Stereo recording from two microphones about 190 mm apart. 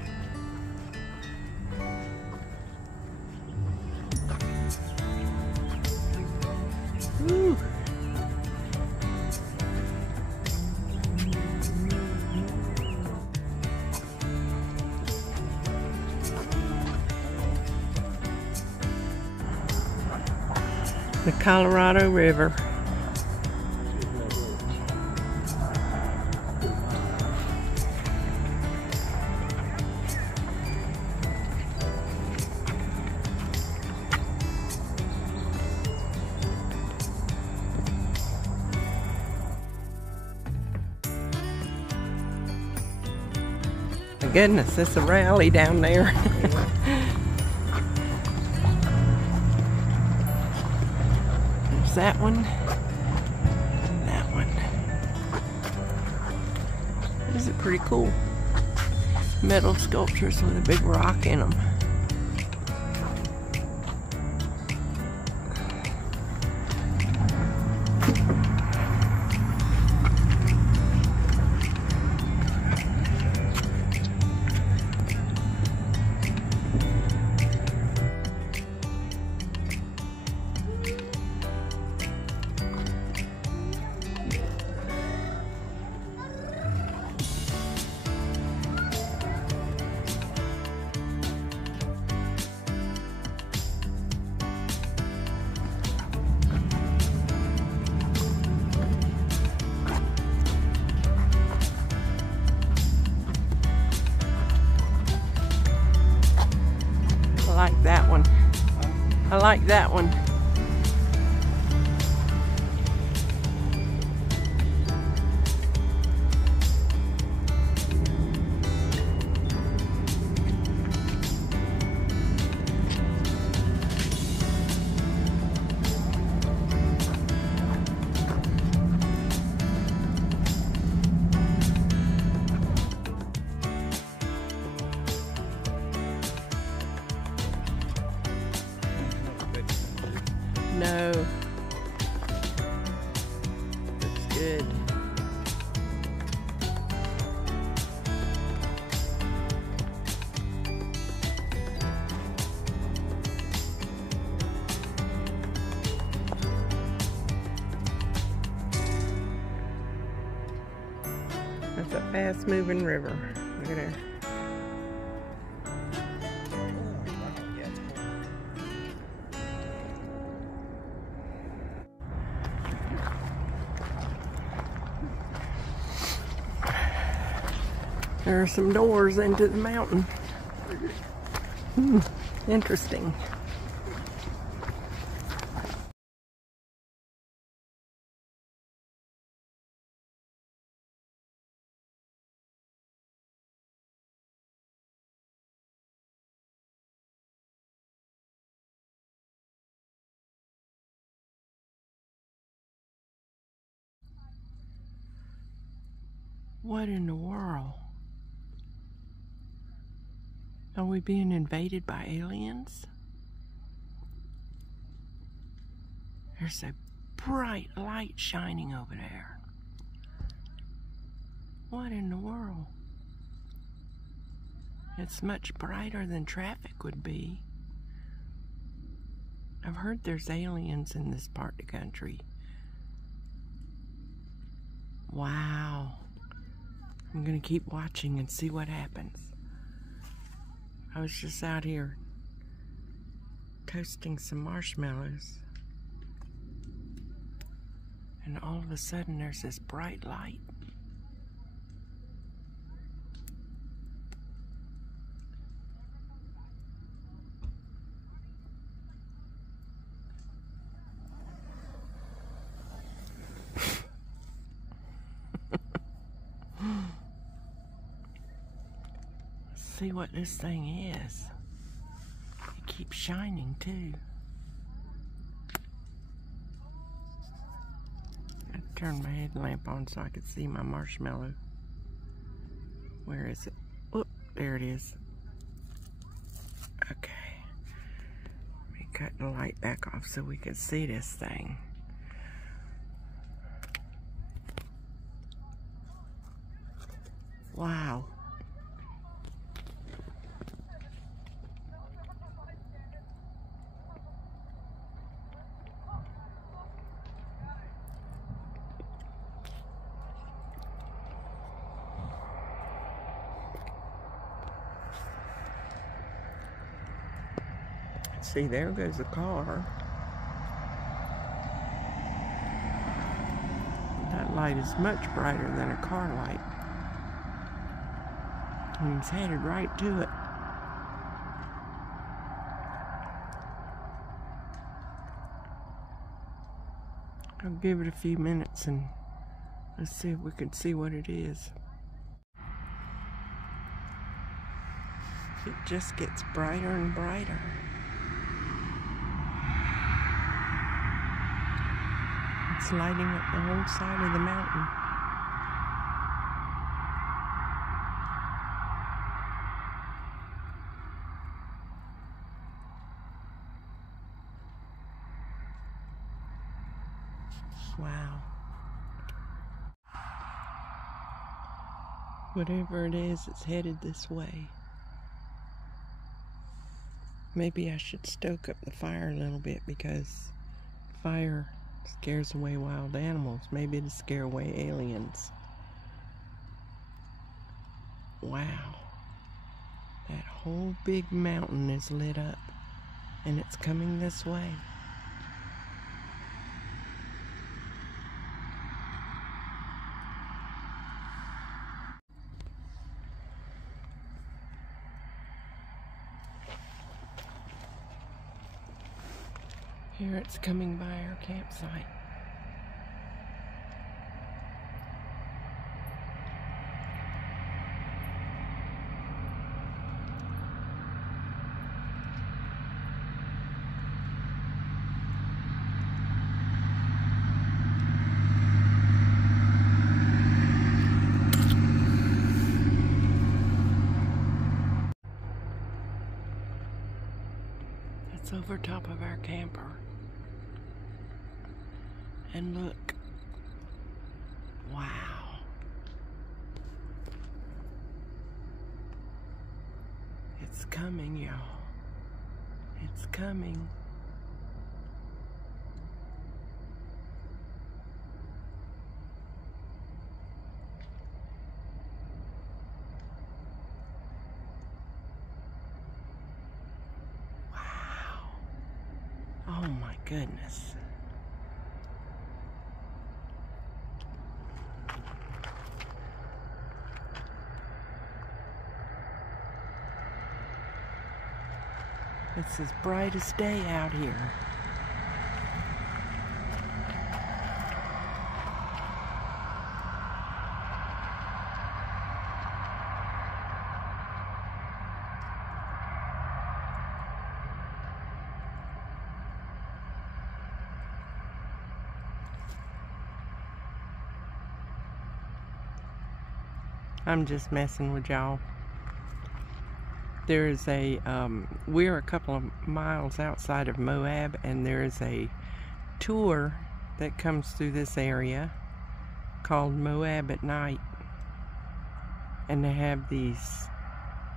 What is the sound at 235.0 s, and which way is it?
A woman's voice, 5° right (ahead or behind).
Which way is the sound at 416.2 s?
55° left (ahead or behind).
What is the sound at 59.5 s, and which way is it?
Speech, centre (ahead or behind).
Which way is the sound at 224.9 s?
5° right (ahead or behind).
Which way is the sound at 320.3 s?
20° left (ahead or behind).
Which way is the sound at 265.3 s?
10° right (ahead or behind).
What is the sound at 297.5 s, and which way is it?
Speech, centre (ahead or behind).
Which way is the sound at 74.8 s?
Centre (ahead or behind).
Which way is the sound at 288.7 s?
10° left (ahead or behind).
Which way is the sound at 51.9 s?
5° right (ahead or behind).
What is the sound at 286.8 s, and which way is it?
Whispering, 5° right (ahead or behind).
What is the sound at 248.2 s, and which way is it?
Speech, centre (ahead or behind).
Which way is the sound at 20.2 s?
Centre (ahead or behind).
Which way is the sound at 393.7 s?
35° left (ahead or behind).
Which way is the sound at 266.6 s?
5° right (ahead or behind).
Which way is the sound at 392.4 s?
30° left (ahead or behind).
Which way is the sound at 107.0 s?
Centre (ahead or behind).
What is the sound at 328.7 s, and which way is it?
Speech, 10° right (ahead or behind).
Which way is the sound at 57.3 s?
Centre (ahead or behind).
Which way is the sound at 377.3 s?
Centre (ahead or behind).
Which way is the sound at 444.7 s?
Centre (ahead or behind).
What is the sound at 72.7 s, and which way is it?
Vehicle, centre (ahead or behind).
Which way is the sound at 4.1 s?
Centre (ahead or behind).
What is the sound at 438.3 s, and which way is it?
Speech, centre (ahead or behind).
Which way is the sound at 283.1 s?
5° right (ahead or behind).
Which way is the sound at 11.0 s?
Centre (ahead or behind).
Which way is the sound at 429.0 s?
65° left (ahead or behind).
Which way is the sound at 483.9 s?
60° right (ahead or behind).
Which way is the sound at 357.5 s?
10° right (ahead or behind).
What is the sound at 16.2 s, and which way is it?
Music, centre (ahead or behind).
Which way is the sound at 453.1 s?
10° right (ahead or behind).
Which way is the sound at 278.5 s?
15° right (ahead or behind).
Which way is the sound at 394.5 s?
45° left (ahead or behind).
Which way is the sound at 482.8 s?
5° right (ahead or behind).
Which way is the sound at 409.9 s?
5° right (ahead or behind).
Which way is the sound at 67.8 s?
Centre (ahead or behind).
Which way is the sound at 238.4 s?
5° right (ahead or behind).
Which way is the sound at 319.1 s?
20° left (ahead or behind).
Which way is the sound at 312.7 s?
40° left (ahead or behind).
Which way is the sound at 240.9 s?
5° left (ahead or behind).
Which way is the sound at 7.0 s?
Centre (ahead or behind).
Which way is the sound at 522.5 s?
Centre (ahead or behind).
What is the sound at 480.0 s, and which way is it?
Vehicle, 60° right (ahead or behind).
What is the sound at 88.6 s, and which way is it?
Music, centre (ahead or behind).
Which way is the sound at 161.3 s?
Centre (ahead or behind).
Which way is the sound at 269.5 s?
5° right (ahead or behind).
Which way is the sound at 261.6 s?
5° right (ahead or behind).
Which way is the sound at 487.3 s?
45° right (ahead or behind).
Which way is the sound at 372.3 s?
5° right (ahead or behind).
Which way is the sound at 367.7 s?
10° right (ahead or behind).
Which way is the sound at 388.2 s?
5° right (ahead or behind).